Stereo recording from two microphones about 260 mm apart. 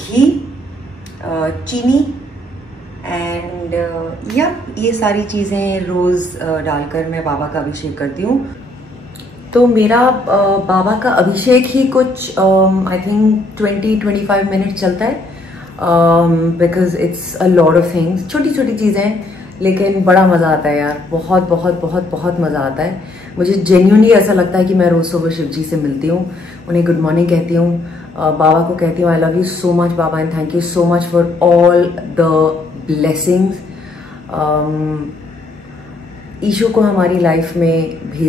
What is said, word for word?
घी, चीनी एंड या ये सारी चीज़ें रोज़ डालकर मैं बाबा का अभिषेक करती हूँ। तो मेरा बाबा का अभिषेक ही कुछ I think twenty twenty five minute चलता है, because it's a lot of things, छोटी छोटी चीज़ें, लेकिन बड़ा मज़ा आता है यार, बहुत बहुत बहुत बहुत मज़ा आता है। मुझे जेन्युइनली ऐसा लगता है कि मैं रोज़ सुबह शिव जी से मिलती हूँ, उन्हें गुड मॉर्निंग कहती हूँ, बाबा को कहती हूँ I love you so much Baba and thank you so much for all the blessings. ईशो को हमारी लाइफ में भेज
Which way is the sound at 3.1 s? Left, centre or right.
Centre.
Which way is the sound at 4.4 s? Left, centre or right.
Left.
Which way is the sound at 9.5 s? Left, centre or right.
Centre.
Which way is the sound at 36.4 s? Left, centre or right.
Centre.